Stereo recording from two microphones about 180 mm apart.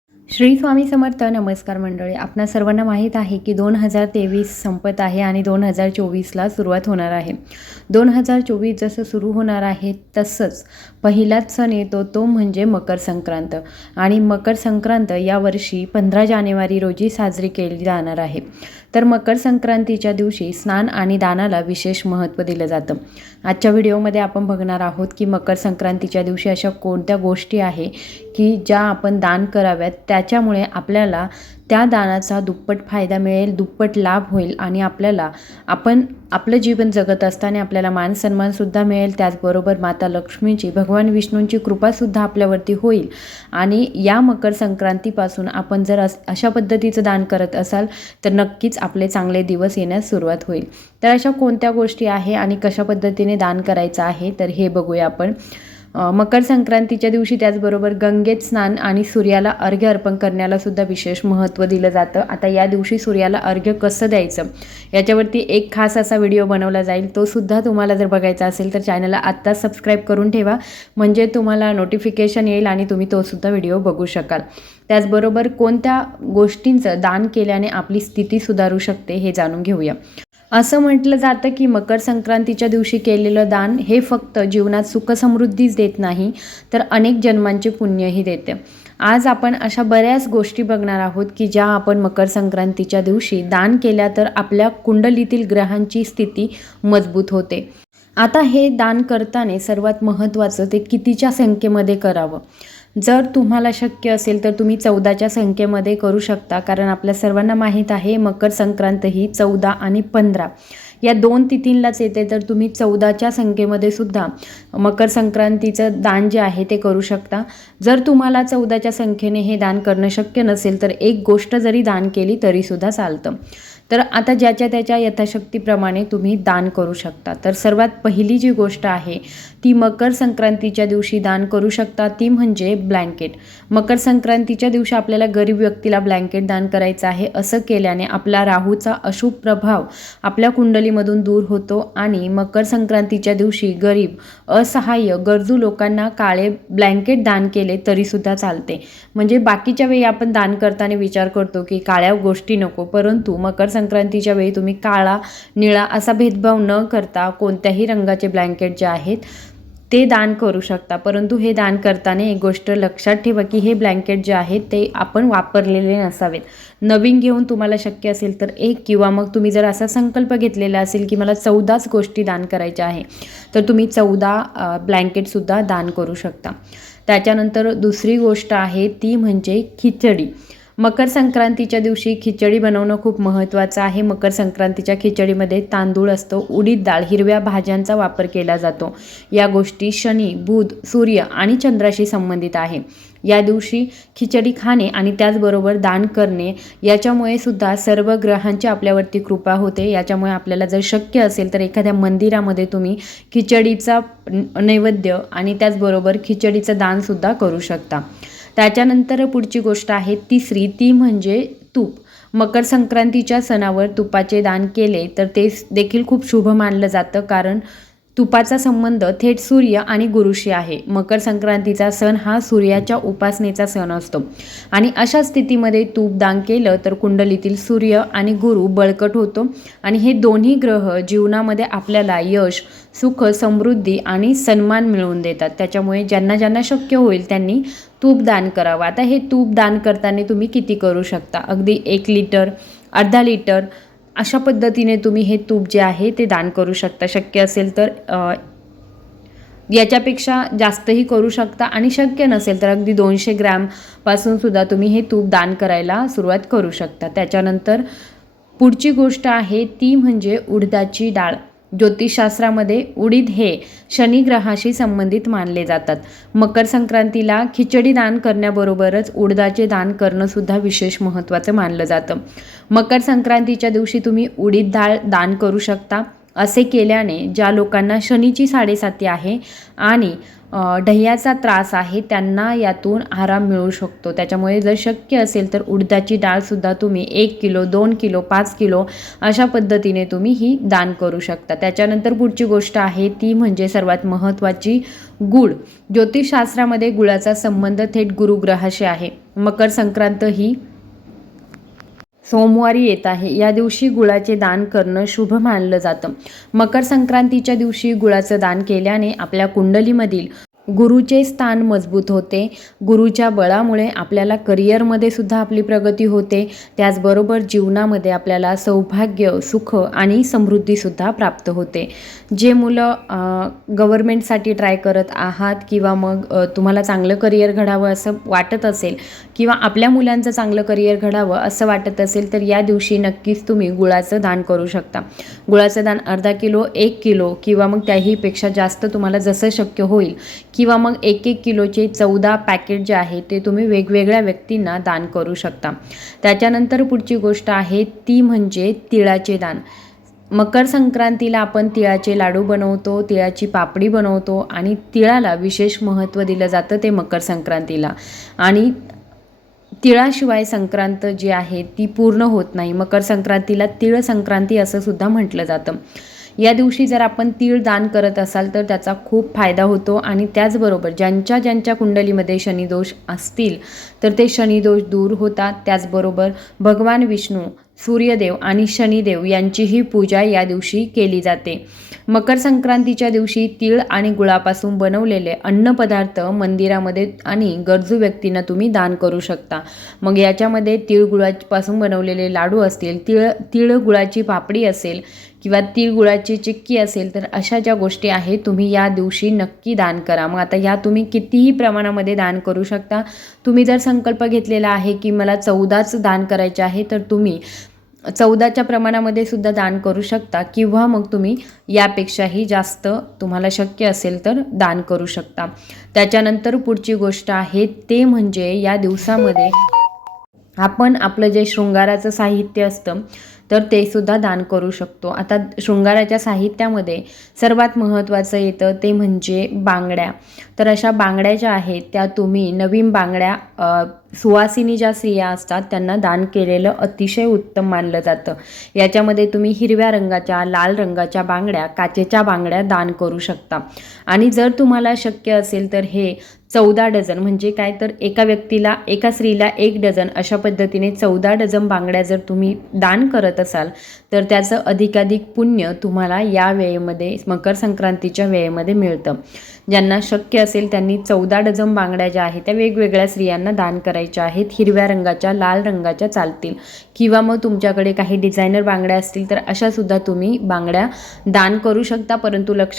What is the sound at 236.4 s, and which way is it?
A woman's voice, centre (ahead or behind).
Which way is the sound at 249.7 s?
5° left (ahead or behind).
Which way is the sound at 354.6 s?
Centre (ahead or behind).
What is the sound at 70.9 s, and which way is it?
A woman's voice, centre (ahead or behind).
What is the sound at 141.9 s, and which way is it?
A woman's voice, 5° left (ahead or behind).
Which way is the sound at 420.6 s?
15° left (ahead or behind).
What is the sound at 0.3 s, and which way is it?
A woman's voice, 10° left (ahead or behind).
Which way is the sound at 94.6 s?
Centre (ahead or behind).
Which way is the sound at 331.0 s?
Centre (ahead or behind).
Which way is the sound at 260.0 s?
5° right (ahead or behind).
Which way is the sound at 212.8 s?
Centre (ahead or behind).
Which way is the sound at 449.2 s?
5° left (ahead or behind).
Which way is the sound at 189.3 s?
Centre (ahead or behind).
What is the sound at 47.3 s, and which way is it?
A woman's voice, centre (ahead or behind).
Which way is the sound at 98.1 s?
10° left (ahead or behind).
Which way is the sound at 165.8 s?
15° left (ahead or behind).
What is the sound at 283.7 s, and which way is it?
A woman's voice, 5° right (ahead or behind).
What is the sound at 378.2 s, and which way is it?
A woman's voice, centre (ahead or behind).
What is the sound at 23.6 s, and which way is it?
A woman's voice, 5° right (ahead or behind).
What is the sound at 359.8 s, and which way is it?
A woman's voice, centre (ahead or behind).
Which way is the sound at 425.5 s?
5° left (ahead or behind).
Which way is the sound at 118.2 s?
5° left (ahead or behind).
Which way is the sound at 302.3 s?
5° left (ahead or behind).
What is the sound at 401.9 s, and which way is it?
A woman's voice, centre (ahead or behind).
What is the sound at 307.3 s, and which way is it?
Speech, centre (ahead or behind).